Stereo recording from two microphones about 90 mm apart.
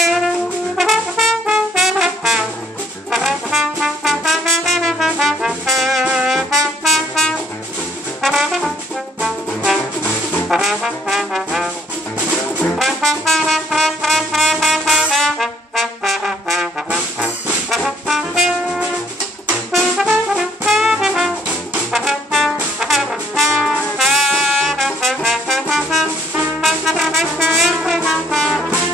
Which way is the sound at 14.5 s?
Centre (ahead or behind).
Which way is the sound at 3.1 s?
5° right (ahead or behind).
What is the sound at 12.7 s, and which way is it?
Music, centre (ahead or behind).